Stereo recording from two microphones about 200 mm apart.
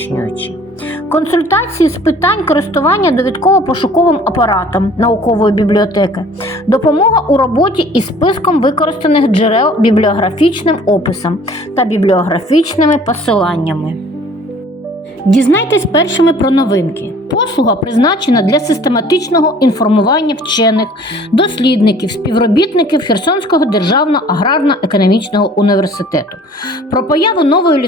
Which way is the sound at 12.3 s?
35° left (ahead or behind).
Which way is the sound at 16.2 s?
15° left (ahead or behind).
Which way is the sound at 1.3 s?
15° left (ahead or behind).